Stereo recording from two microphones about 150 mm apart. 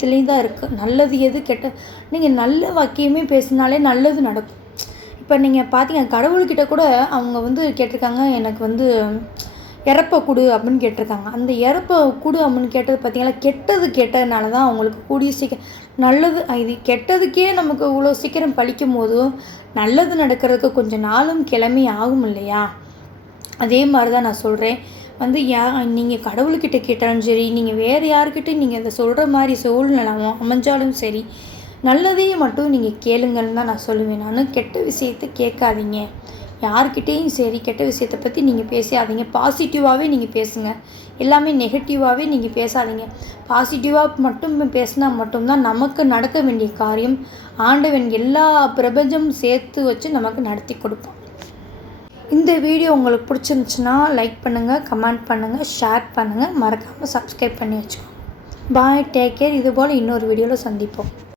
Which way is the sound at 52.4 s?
25° left (ahead or behind).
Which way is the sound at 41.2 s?
35° left (ahead or behind).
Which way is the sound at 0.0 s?
35° left (ahead or behind).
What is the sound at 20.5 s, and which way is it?
A woman's voice, 35° left (ahead or behind).